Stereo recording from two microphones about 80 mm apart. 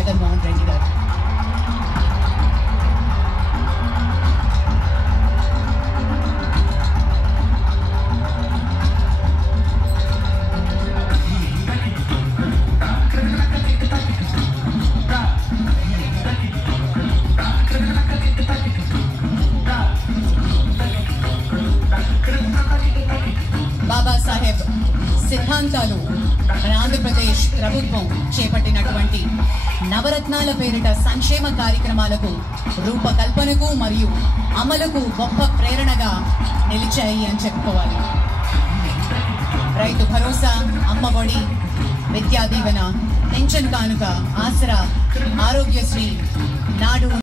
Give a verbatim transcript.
Mohon Presiden. Babasaheb సిద్ధాంతాలు మన ఆంధ్రప్రదేశ్ ప్రభుత్వం చేపట్టినటువంటి నవరత్నాల పేరిట సంక్షేమ కార్యక్రమాలకు రూపకల్పనకు మరియు అమలుకు గొప్ప ప్రేరణగా నిలిచాయి అని చెప్పుకోవాలి. రైతు భరోసా, అమ్మఒడి, విద్యా దీవెన, పెన్షన్ కానుక, ఆసరా, ఆరోగ్యశ్రీ, నాడు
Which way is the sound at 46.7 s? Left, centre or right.
Left.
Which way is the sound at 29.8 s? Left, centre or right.
Left.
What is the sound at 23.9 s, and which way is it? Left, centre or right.
Music, left.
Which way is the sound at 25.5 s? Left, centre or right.
Left.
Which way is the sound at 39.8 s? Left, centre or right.
Left.